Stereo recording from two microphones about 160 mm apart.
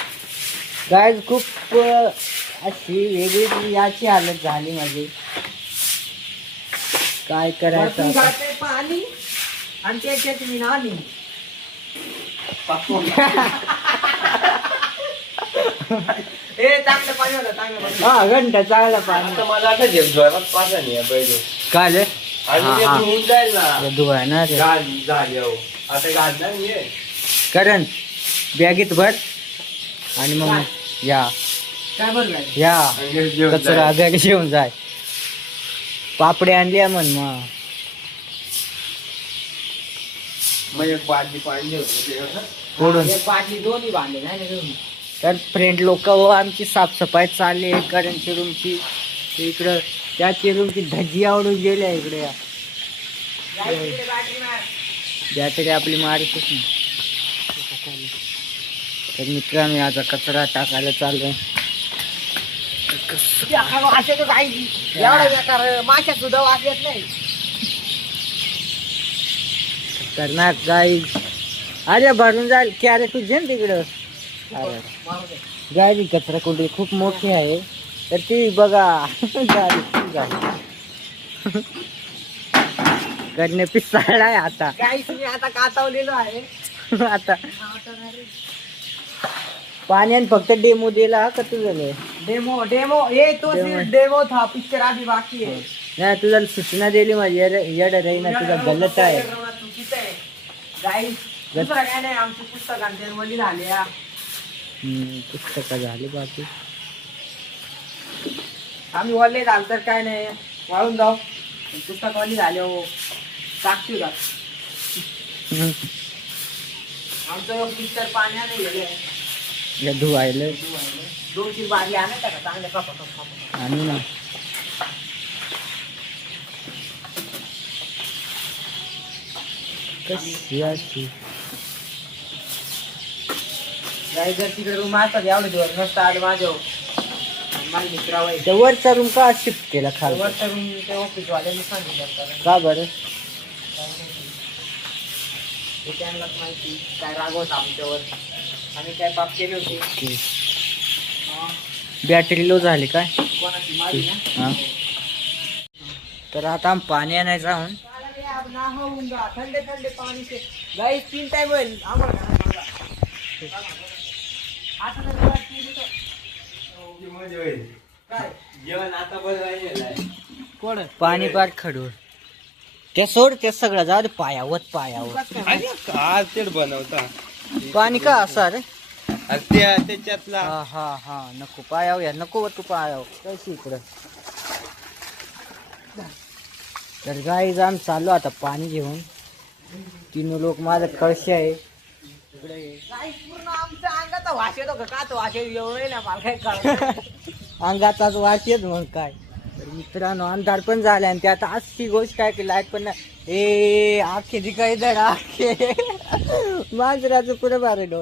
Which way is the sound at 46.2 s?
30° right (ahead or behind).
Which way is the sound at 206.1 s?
25° left (ahead or behind).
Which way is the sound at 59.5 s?
5° right (ahead or behind).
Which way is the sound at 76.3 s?
30° right (ahead or behind).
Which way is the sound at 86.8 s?
15° right (ahead or behind).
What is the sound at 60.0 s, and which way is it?
Speech, 5° left (ahead or behind).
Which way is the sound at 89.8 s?
20° right (ahead or behind).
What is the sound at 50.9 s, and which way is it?
Speech, 5° left (ahead or behind).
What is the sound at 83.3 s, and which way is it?
Speech, 15° right (ahead or behind).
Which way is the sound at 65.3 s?
30° right (ahead or behind).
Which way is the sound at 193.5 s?
30° right (ahead or behind).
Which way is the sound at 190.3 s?
20° left (ahead or behind).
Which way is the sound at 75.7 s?
45° right (ahead or behind).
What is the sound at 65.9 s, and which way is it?
Speech, 35° right (ahead or behind).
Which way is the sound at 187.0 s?
5° left (ahead or behind).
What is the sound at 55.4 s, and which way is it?
Speech, 10° left (ahead or behind).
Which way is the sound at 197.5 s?
25° left (ahead or behind).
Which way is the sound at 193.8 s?
5° right (ahead or behind).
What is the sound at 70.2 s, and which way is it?
Speech, 10° right (ahead or behind).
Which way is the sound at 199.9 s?
20° left (ahead or behind).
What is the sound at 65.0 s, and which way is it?
Speech, 20° right (ahead or behind).